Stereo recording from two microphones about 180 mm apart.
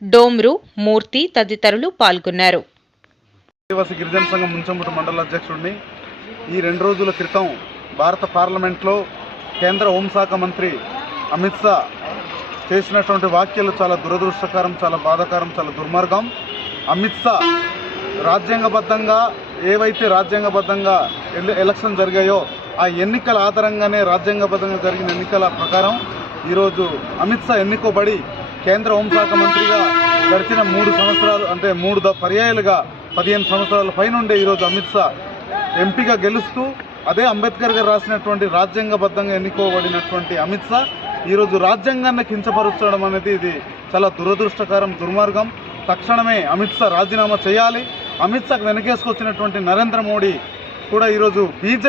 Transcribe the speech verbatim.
డోమ్రు, మూర్తి తదితరులు పాల్గొన్నారు. గిరిజన సంఘం ముంచంబుట మండల అధ్యక్షుడిని. ఈ రెండు రోజుల క్రితం భారత పార్లమెంట్లో కేంద్ర హోంశాఖ మంత్రి అమిత్ షా చేసినటువంటి వ్యాఖ్యలు చాలా దురదృష్టకరం, చాలా బాధాకరం, చాలా దుర్మార్గం. అమిత్ షా రాజ్యాంగబద్ధంగా ఏవైతే రాజ్యాంగబద్ధంగా ఎలక్షన్ జరిగాయో ఆ ఎన్నికల ఆధారంగానే రాజ్యాంగబద్ధంగా జరిగిన ఎన్నికల ప్రకారం ఈరోజు అమిత్ షా ఎన్నుకోబడి కేంద్ర హోంశాఖ మంత్రిగా గడిచిన మూడు సంవత్సరాలు అంటే మూడు పర్యాయాలుగా పదిహేను సంవత్సరాల పైనుండే ఈరోజు అమిత్ షా ఎంపీగా గెలుస్తూ అదే అంబేద్కర్ గారు రాసినటువంటి రాజ్యాంగబద్ధంగా ఎన్నుకోబడినటువంటి అమిత్ షా ఈరోజు రాజ్యాంగాన్ని కించపరుచడం అనేది ఇది చాలా దురదృష్టకరం, దుర్మార్గం. తక్షణమే అమిత్ షా రాజీనామా చేయాలి. అమిత్ షాకు వెనకేసుకొచ్చినటువంటి నరేంద్ర మోడీ కూడా ఈరోజు బీజేపీ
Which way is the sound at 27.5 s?
35° right (ahead or behind).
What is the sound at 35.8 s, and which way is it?
A man's voice, 35° right (ahead or behind).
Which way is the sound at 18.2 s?
35° right (ahead or behind).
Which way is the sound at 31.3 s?
35° right (ahead or behind).